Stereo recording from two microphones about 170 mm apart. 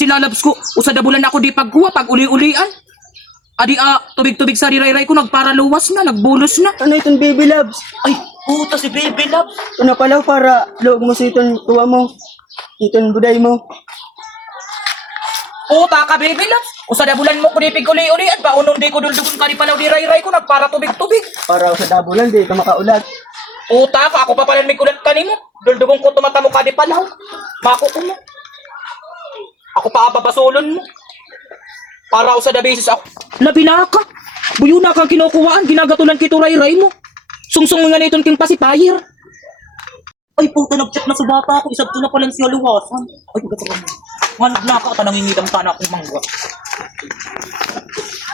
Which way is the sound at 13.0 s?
20° right (ahead or behind).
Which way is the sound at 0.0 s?
15° right (ahead or behind).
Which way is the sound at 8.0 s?
5° left (ahead or behind).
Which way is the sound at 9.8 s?
20° right (ahead or behind).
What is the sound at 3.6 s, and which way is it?
Speech, 20° right (ahead or behind).